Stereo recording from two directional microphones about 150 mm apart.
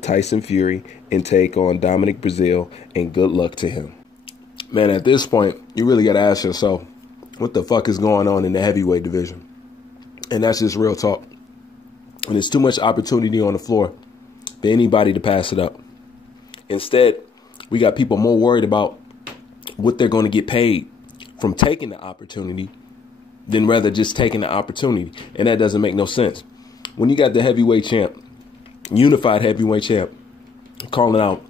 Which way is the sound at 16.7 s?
35° left (ahead or behind).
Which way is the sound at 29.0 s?
35° left (ahead or behind).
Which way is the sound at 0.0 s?
50° left (ahead or behind).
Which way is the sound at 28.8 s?
45° left (ahead or behind).